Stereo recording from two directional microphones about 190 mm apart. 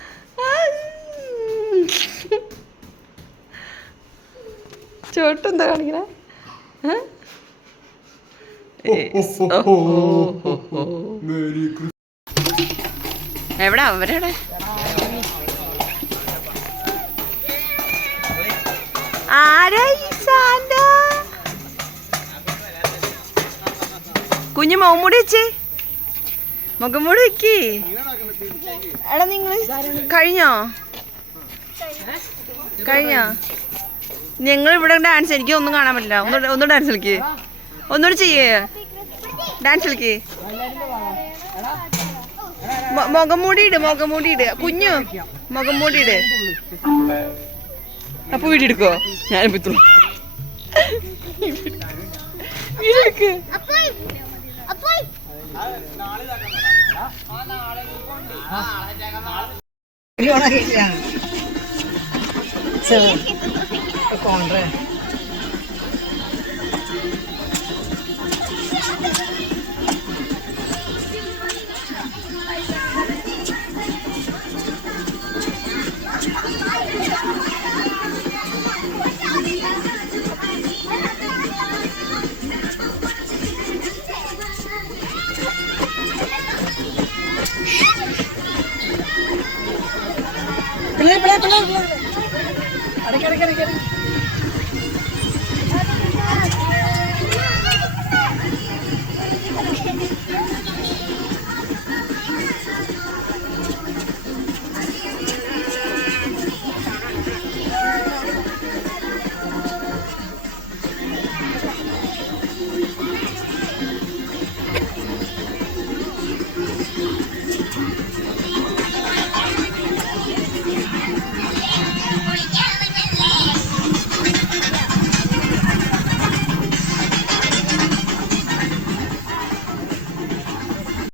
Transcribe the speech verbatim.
ചോട്ട് എന്താ കാണിക്കണേ? എവിടെ അവരെവിടെ? കുഞ്ഞു മുഖംമൂടി വെച്ചേ, മുഖംമൂടി വെക്കി. എടാ നിങ്ങൾ കഴിഞ്ഞോ കഴിഞ്ഞോ ഞങ്ങൾ ഇവിടെ ഡാൻസ്, എനിക്ക് ഒന്നും കാണാൻ പറ്റില്ല. ഒന്ന് ഒന്നും ഡാൻസ് കളിക്ക്, ഒന്നുകൂടി ചെയ്യേ, ഡാൻസ് കളിക്ക്. മുഖം മൂടിയിട്, മുഖം മൂടിയിട് കുഞ്ഞു, മുഖം മൂടിയിട്. അപ്പൊ വീഡിയോ എടുക്കോ? ഞാനും പിത്തു വീഡിയോ എടുക്ക്.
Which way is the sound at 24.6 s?
10° left (ahead or behind).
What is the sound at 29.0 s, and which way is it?
Speech, 20° left (ahead or behind).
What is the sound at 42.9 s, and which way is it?
Speech, 15° left (ahead or behind).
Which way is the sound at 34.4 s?
10° left (ahead or behind).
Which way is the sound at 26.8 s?
10° left (ahead or behind).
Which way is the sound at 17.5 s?
65° left (ahead or behind).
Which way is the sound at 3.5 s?
15° left (ahead or behind).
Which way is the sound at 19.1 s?
10° left (ahead or behind).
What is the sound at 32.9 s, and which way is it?
Speech, 20° left (ahead or behind).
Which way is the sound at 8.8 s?
10° left (ahead or behind).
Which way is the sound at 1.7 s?
15° left (ahead or behind).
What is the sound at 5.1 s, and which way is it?
A woman's voice, 15° left (ahead or behind).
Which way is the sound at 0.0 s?
15° left (ahead or behind).